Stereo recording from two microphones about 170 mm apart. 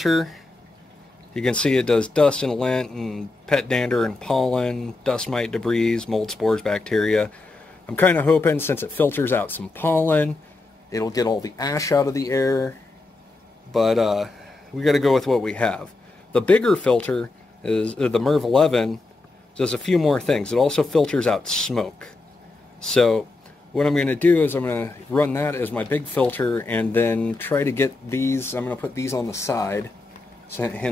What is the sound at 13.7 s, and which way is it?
Speech, centre (ahead or behind).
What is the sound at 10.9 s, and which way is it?
Speech, 20° left (ahead or behind).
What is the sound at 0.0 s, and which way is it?
Speech, centre (ahead or behind).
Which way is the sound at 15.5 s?
5° left (ahead or behind).